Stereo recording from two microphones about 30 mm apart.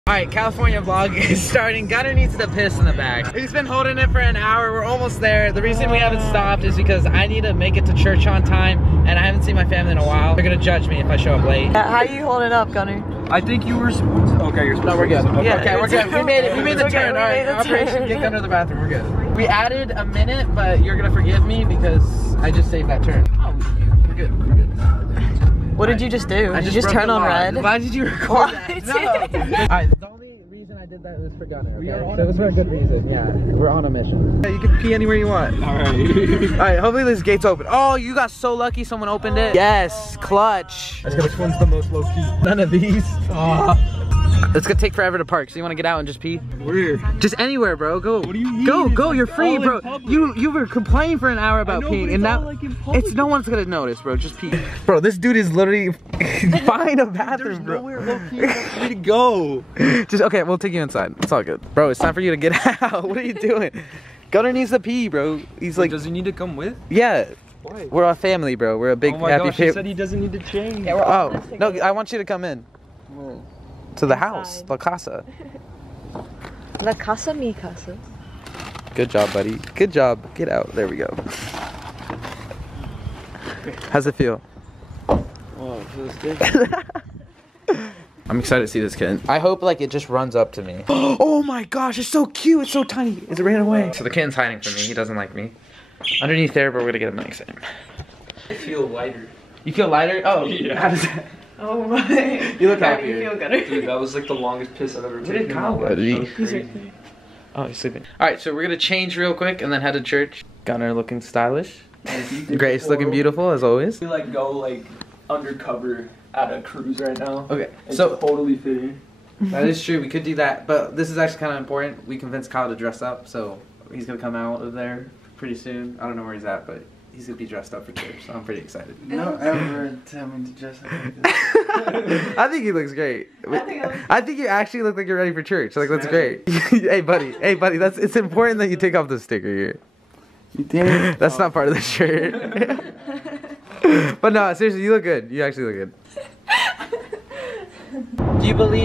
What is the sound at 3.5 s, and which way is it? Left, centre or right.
Speech, centre.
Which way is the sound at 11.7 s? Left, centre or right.
Centre.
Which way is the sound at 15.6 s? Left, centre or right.
Left.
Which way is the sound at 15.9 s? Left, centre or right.
Centre.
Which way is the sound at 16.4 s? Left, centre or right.
Centre.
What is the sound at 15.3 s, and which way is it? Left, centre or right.
Speech, centre.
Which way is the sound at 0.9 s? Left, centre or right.
Centre.